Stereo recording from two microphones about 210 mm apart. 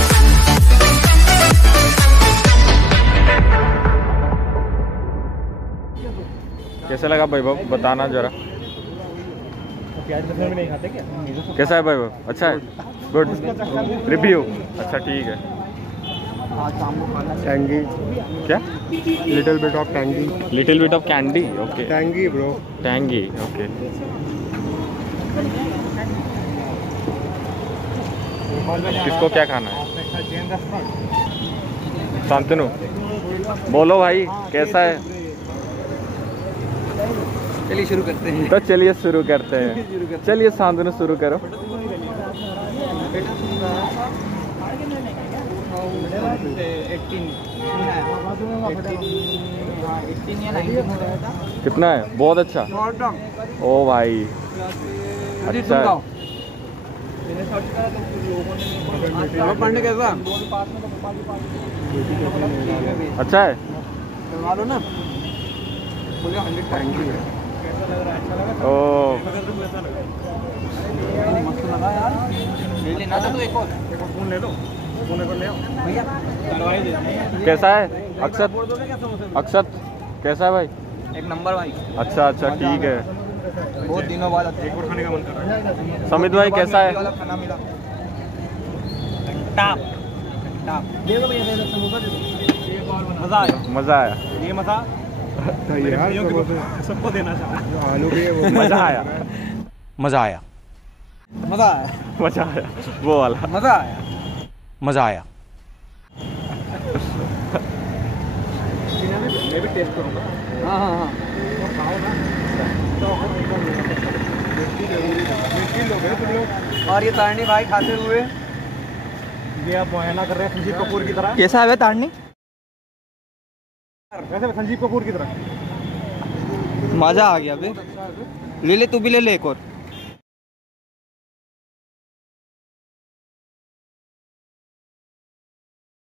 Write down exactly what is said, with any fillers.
कैसा लगा वैभव, बताना जरा। प्याज में नहीं खाते क्या? कैसा है वैभव? अच्छा है, गुड रिव्यू। अच्छा ठीक है। टैंगी क्या? Little bit of tangy. Little bit of candy, okay. Tangy bro, tangy, okay. किसको क्या खाना है? शांतनु बोलो भाई, कैसा है? चलिए शुरू करते हैं। तो चलिए शुरू करते हैं। चलिए शांतनु शुरू करो। कितना है? बहुत अच्छा। ओ भाई अच्छा है। कैसा? अच्छा है ना? ओ लेना था तो एक और फोन ले लो, फोन ले आओ भैया। कैसा है अक्षत? अक्षत कैसा है भाई? एक नंबर भाई। अच्छा अच्छा ठीक है। बहुत दिनों बाद एक और खाने का मन कर रहा है। समित भाई कैसा है? खाना मिला टाप टाप। दे दो भैया, दे दो समोसा दे दो। मजा आया, मजा आया। ये मजा यार सबको देना चाहता। आलू भी वो मजा आया, मजा आया, मजा आया, मजा आया, वो वाला मजा आया, मजा आया। मैं भी टेस्ट करूंगा। हाँ हाँ हाँ और ये तारनी भाई खाते हुए ये आप मुआयना कर रहे हैं संजीव कपूर की तरह। कैसा है तारनी? वैसे संजीव कपूर की तरह। मजा आ गया बे। ले ले, तू भी ले ले एक और।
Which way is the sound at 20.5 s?
35° left (ahead or behind).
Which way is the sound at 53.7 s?
15° right (ahead or behind).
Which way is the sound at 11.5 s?
15° left (ahead or behind).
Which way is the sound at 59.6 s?
25° right (ahead or behind).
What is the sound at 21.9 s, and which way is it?
Speech, 50° left (ahead or behind).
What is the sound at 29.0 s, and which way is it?
Speech, 5° left (ahead or behind).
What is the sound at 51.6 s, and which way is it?
Speech, 20° right (ahead or behind).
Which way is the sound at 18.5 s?
10° left (ahead or behind).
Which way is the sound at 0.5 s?
Centre (ahead or behind).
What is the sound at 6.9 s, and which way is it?
Speech, 15° left (ahead or behind).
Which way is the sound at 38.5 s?
15° right (ahead or behind).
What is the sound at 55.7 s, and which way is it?
Speech, 15° right (ahead or behind).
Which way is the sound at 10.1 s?
45° right (ahead or behind).